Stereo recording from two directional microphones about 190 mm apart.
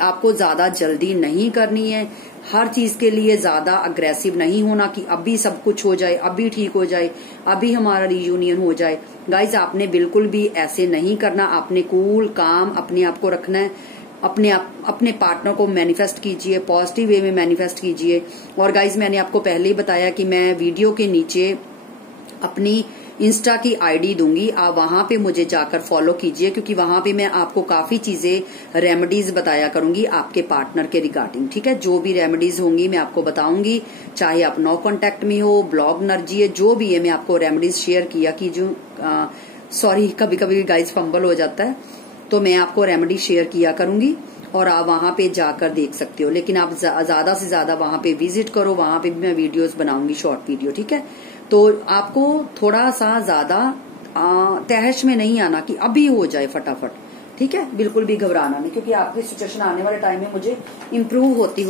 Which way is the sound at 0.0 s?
50° left (ahead or behind).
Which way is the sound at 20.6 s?
55° left (ahead or behind).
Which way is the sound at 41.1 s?
55° left (ahead or behind).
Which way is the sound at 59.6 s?
45° left (ahead or behind).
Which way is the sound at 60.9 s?
50° left (ahead or behind).